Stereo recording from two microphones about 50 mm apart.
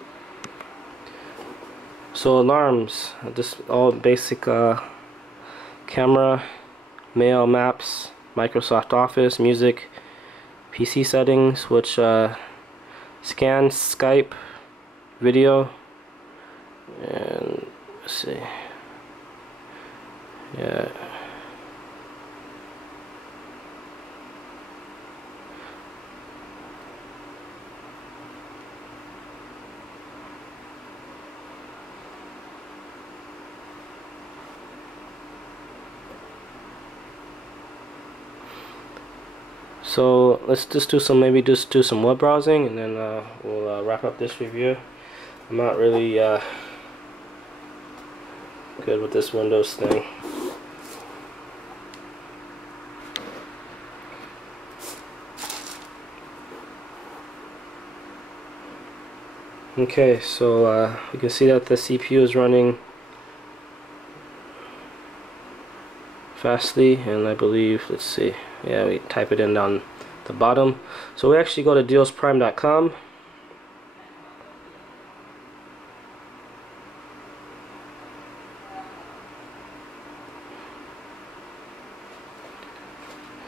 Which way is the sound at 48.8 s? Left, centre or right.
Centre.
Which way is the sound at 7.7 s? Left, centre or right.
Right.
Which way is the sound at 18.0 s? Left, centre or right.
Right.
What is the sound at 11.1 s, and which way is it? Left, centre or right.
Speech, centre.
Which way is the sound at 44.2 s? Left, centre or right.
Centre.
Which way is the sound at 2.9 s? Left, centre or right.
Right.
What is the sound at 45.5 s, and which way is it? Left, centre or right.
Speech, centre.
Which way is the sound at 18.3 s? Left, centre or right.
Centre.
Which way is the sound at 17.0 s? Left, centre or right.
Centre.